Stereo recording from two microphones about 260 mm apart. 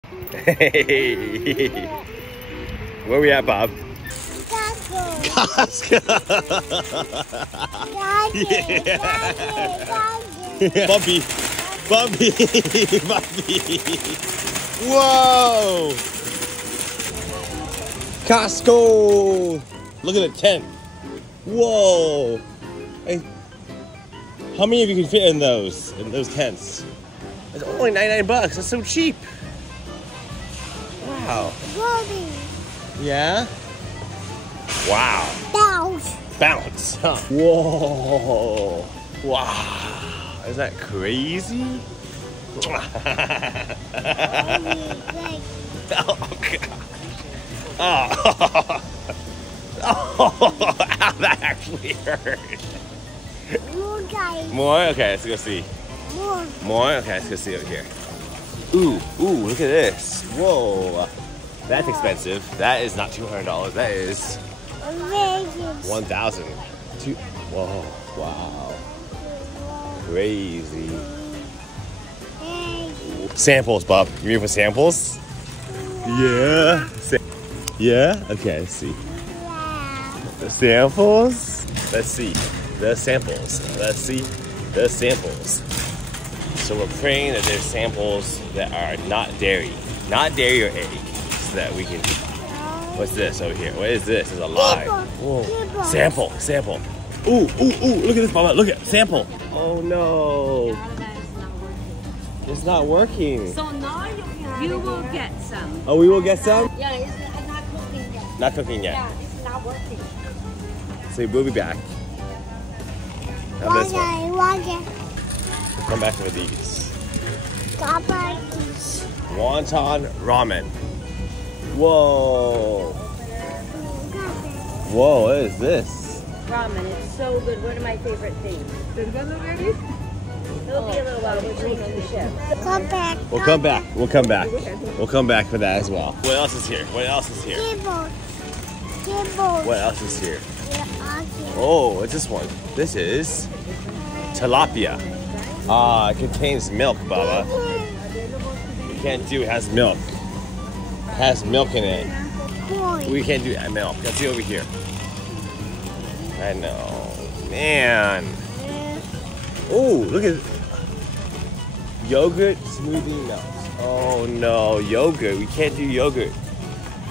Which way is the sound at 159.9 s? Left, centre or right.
Centre.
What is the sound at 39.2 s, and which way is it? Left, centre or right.
Speech, centre.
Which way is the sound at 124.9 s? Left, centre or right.
Centre.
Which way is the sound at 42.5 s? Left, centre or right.
Centre.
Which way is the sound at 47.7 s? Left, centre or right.
Centre.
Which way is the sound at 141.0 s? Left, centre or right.
Centre.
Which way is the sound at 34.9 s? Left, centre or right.
Centre.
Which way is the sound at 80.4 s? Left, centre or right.
Centre.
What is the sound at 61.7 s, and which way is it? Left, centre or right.
Speech, centre.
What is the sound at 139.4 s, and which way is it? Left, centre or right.
Speech, centre.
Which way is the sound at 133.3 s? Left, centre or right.
Centre.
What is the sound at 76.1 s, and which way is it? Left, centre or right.
Speech, centre.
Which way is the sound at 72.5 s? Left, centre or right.
Centre.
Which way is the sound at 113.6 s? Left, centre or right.
Centre.